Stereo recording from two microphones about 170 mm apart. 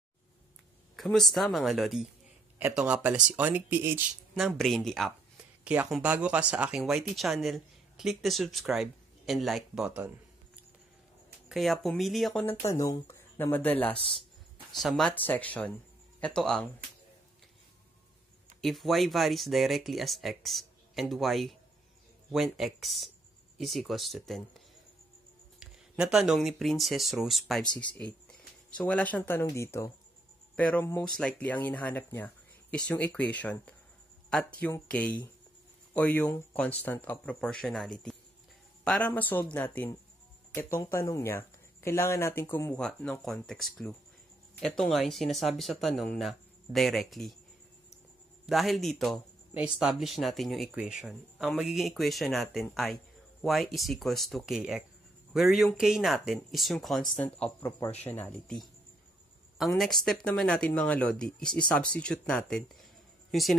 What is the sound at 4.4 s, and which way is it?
Speech, centre (ahead or behind).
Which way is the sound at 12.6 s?
20° left (ahead or behind).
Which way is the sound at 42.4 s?
15° left (ahead or behind).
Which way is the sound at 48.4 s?
Centre (ahead or behind).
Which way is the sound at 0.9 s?
Centre (ahead or behind).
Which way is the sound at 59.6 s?
Centre (ahead or behind).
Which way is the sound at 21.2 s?
Centre (ahead or behind).